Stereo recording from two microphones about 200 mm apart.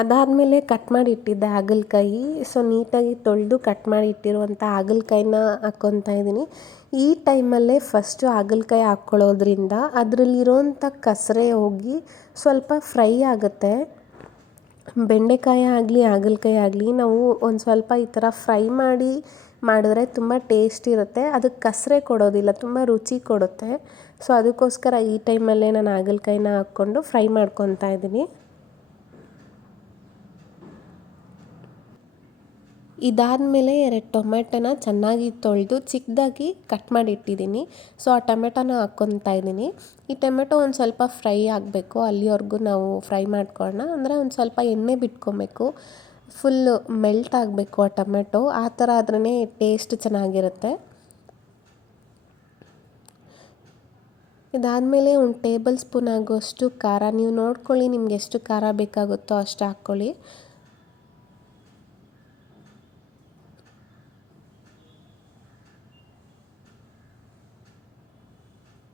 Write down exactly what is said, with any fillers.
ಅದಾದಮೇಲೆ ಕಟ್ ಮಾಡಿ ಇಟ್ಟಿದ್ದೆ ಹಾಗಲಕಾಯಿ. ಸೊ ನೀಟಾಗಿ ತೊಳೆದು ಕಟ್ ಮಾಡಿ ಇಟ್ಟಿರುವಂಥ ಹಾಗಲಕಾಯಿನ ಹಾಕ್ಕೊತಾ ಇದ್ದೀನಿ. ಈ ಟೈಮಲ್ಲೇ ಫಸ್ಟು ಹಾಗಲಕಾಯಿ ಹಾಕ್ಕೊಳ್ಳೋದ್ರಿಂದ ಅದರಲ್ಲಿರೋಂಥ ಕಸರೆ ಹೋಗಿ ಸ್ವಲ್ಪ ಫ್ರೈ ಆಗುತ್ತೆ. ಬೆಂಡೆಕಾಯಿ ಆಗಲಿ ಹಾಗಲಕಾಯಿ ಆಗಲಿ ನಾವು ಒಂದು ಸ್ವಲ್ಪ ಈ ಥರ ಫ್ರೈ ಮಾಡಿ ಮಾಡಿದ್ರೆ ತುಂಬ ಟೇಸ್ಟ್ ಇರುತ್ತೆ, ಅದಕ್ಕೆ ಕಸರೆ ಕೊಡೋದಿಲ್ಲ, ತುಂಬ ರುಚಿ ಕೊಡುತ್ತೆ. ಸೊ ಅದಕ್ಕೋಸ್ಕರ ಈ ಟೈಮಲ್ಲೇ ನಾನು ಹಾಗಲಕಾಯಿನ ಹಾಕ್ಕೊಂಡು ಫ್ರೈ ಮಾಡ್ಕೊತಾ ಇದ್ದೀನಿ. ಇದಾದಮೇಲೆ ಎರಡು ಟೊಮೆಟೊನ ಚೆನ್ನಾಗಿ ತೊಳೆದು ಚಿಕ್ಕದಾಗಿ ಕಟ್ ಮಾಡಿ ಇಟ್ಟಿದ್ದೀನಿ. ಸೊ ಆ ಟೊಮೆಟೊನ ಹಾಕ್ಕೊತಾ ಇದ್ದೀನಿ. ಈ ಟೊಮೆಟೊ ಒಂದು ಸ್ವಲ್ಪ ಫ್ರೈ ಆಗಬೇಕು, ಅಲ್ಲಿವರೆಗೂ ನಾವು ಫ್ರೈ ಮಾಡ್ಕೊಳ್ಳೋಣ. ಅಂದರೆ ಒಂದು ಸ್ವಲ್ಪ ಎಣ್ಣೆ ಬಿಟ್ಕೊಬೇಕು, ಫುಲ್ಲು ಮೆಲ್ಟ್ ಆಗಬೇಕು ಆ ಟೊಮೆಟೊ, ಆ ಥರ ಆದ್ರೇ ಟೇಸ್ಟ್ ಚೆನ್ನಾಗಿರುತ್ತೆ. ಇದಾದಮೇಲೆ ಒಂದು ಟೇಬಲ್ ಸ್ಪೂನ್ ಆಗೋಷ್ಟು ಖಾರ, ನೀವು ನೋಡ್ಕೊಳ್ಳಿ ನಿಮ್ಗೆ ಎಷ್ಟು ಖಾರ ಬೇಕಾಗುತ್ತೋ ಅಷ್ಟು ಹಾಕ್ಕೊಳ್ಳಿ.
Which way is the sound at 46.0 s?
20° left (ahead or behind).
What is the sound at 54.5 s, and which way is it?
A woman's voice, 25° left (ahead or behind).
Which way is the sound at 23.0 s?
10° left (ahead or behind).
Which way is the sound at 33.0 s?
30° left (ahead or behind).